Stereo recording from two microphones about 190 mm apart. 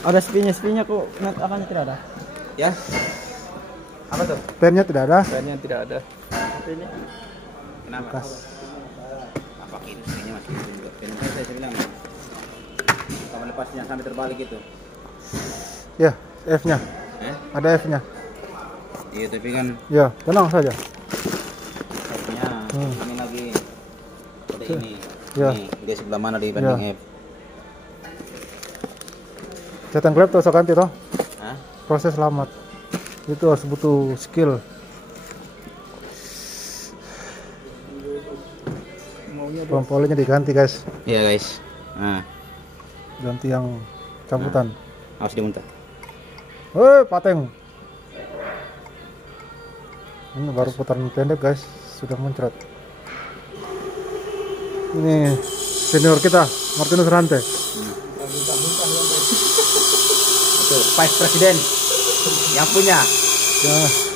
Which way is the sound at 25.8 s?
15° right (ahead or behind).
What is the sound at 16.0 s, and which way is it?
A man's voice, 5° right (ahead or behind).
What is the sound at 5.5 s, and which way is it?
Speech, 15° right (ahead or behind).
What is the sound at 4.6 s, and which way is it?
Speech, 10° left (ahead or behind).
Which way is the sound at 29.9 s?
5° right (ahead or behind).